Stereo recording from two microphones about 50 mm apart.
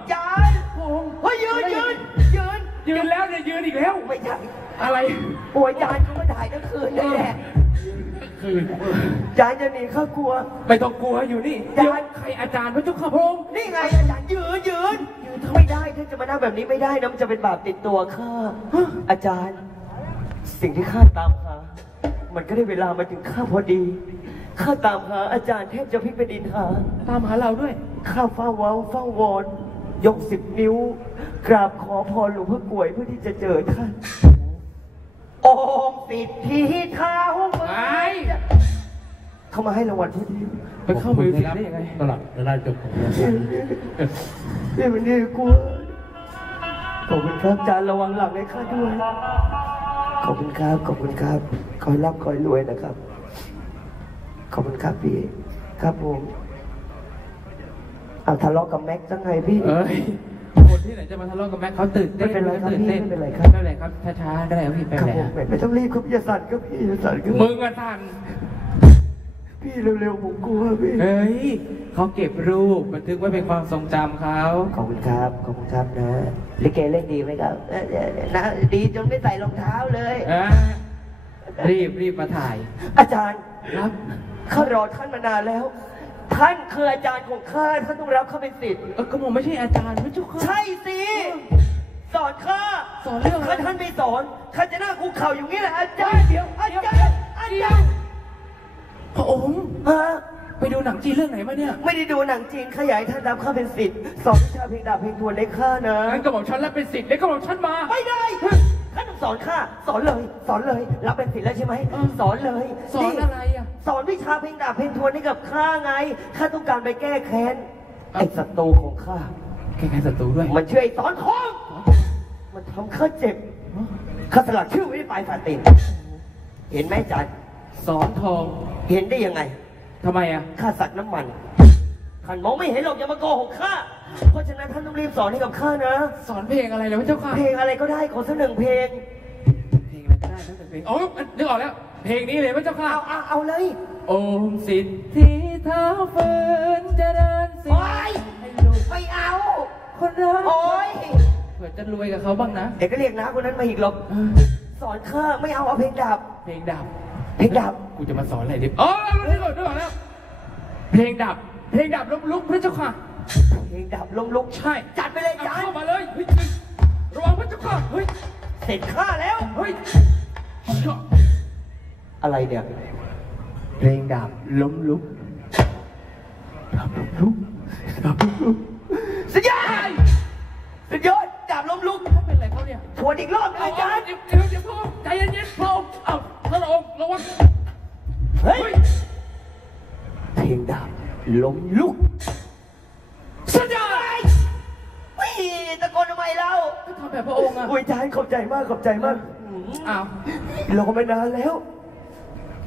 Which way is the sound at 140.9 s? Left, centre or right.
Centre.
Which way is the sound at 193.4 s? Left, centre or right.
Centre.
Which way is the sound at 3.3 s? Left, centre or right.
Centre.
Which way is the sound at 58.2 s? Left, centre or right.
Centre.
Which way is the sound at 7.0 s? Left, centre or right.
Centre.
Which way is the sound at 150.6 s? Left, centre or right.
Centre.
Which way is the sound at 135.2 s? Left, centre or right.
Centre.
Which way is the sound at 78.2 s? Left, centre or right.
Centre.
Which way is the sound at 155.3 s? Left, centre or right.
Centre.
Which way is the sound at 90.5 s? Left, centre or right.
Centre.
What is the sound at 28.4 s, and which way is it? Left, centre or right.
Beatboxing, centre.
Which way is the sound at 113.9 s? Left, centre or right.
Centre.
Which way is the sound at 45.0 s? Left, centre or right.
Centre.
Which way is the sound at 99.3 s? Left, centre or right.
Centre.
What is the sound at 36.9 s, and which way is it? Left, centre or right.
A woman's voice, centre.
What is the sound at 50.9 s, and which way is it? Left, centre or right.
Speech, centre.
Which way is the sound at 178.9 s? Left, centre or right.
Centre.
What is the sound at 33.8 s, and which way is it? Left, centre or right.
Beatboxing, centre.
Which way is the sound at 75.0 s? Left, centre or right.
Left.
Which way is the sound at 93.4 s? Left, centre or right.
Centre.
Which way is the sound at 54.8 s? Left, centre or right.
Centre.